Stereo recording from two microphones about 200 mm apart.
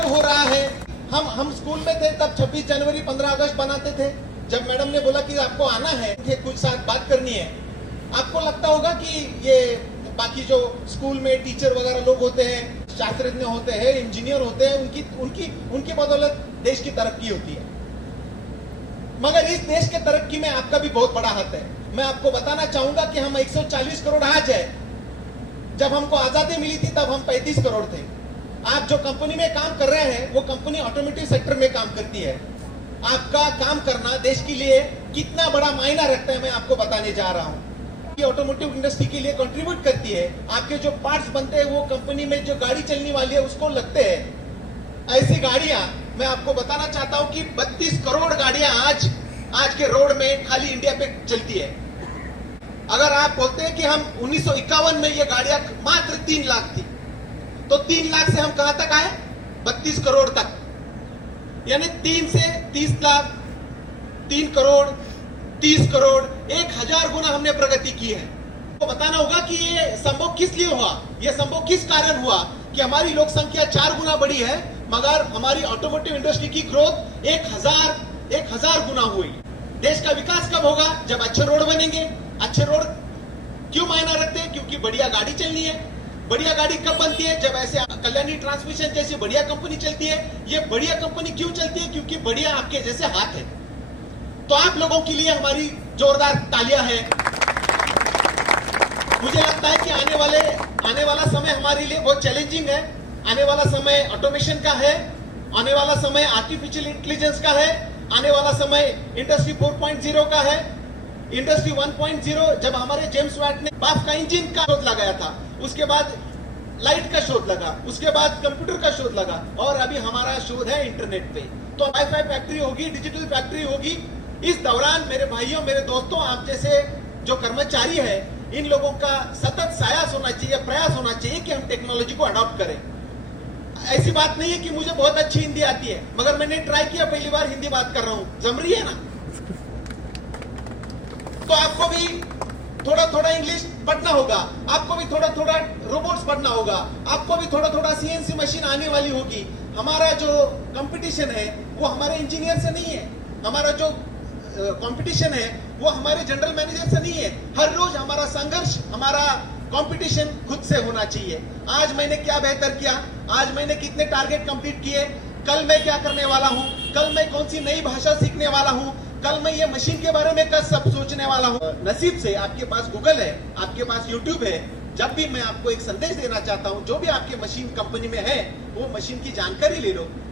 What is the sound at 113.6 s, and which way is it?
A man's voice, 35° left (ahead or behind).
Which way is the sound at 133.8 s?
35° left (ahead or behind).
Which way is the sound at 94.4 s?
30° left (ahead or behind).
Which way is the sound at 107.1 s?
35° left (ahead or behind).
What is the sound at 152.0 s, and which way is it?
A man's voice, 35° left (ahead or behind).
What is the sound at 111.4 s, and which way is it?
A man's voice, 35° left (ahead or behind).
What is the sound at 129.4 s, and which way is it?
A man's voice, 35° left (ahead or behind).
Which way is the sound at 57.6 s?
15° left (ahead or behind).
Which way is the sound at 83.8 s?
30° left (ahead or behind).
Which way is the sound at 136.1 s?
35° left (ahead or behind).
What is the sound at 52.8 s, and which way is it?
A man's voice, 15° left (ahead or behind).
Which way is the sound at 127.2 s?
35° left (ahead or behind).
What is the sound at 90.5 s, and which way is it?
A man's voice, 30° left (ahead or behind).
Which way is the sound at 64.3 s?
65° left (ahead or behind).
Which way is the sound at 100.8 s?
35° left (ahead or behind).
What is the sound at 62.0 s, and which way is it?
Music, 65° left (ahead or behind).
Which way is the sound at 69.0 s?
35° left (ahead or behind).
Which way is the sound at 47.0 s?
25° left (ahead or behind).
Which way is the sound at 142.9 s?
35° left (ahead or behind).